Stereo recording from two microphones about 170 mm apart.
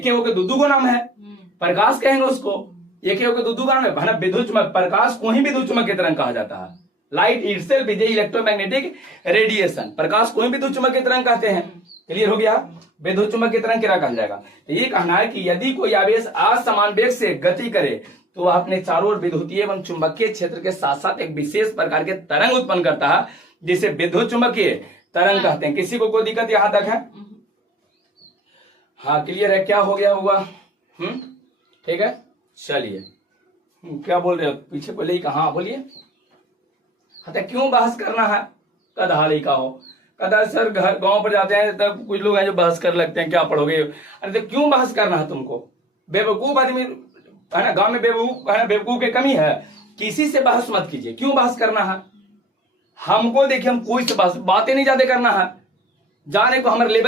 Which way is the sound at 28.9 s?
30° left (ahead or behind).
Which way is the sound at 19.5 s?
5° right (ahead or behind).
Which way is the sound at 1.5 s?
10° left (ahead or behind).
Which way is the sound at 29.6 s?
15° left (ahead or behind).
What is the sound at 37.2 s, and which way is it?
Speech, 20° left (ahead or behind).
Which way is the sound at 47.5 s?
15° right (ahead or behind).